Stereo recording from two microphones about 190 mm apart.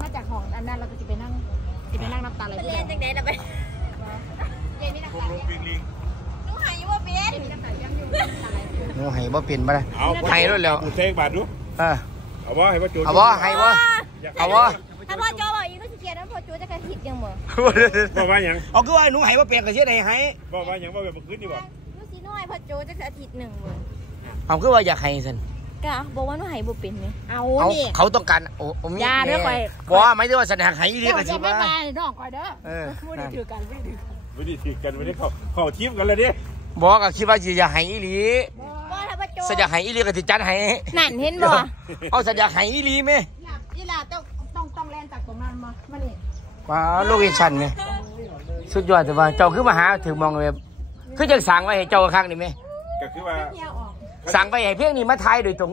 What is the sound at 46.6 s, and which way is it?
A man's voice, 15° right (ahead or behind).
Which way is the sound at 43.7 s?
25° right (ahead or behind).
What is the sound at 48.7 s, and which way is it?
A man's voice, 5° right (ahead or behind).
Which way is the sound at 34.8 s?
30° left (ahead or behind).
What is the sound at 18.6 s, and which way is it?
Speech, 35° right (ahead or behind).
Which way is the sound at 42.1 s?
20° right (ahead or behind).